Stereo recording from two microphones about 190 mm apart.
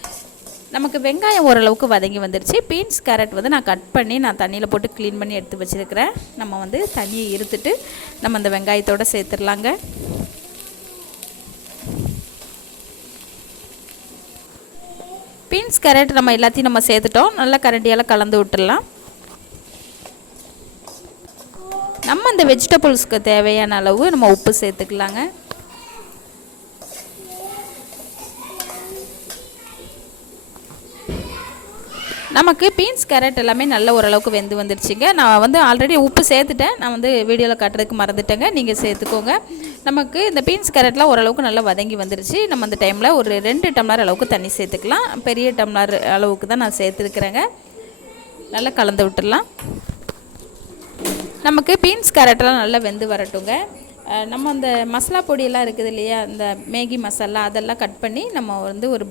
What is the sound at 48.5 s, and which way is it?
A woman's voice, 40° left (ahead or behind).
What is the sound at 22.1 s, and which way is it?
A woman's voice, 60° left (ahead or behind).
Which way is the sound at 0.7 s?
50° left (ahead or behind).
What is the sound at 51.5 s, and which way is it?
A woman's voice, 65° left (ahead or behind).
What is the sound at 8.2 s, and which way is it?
A woman's voice, 65° left (ahead or behind).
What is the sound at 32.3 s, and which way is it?
A woman's voice, 65° left (ahead or behind).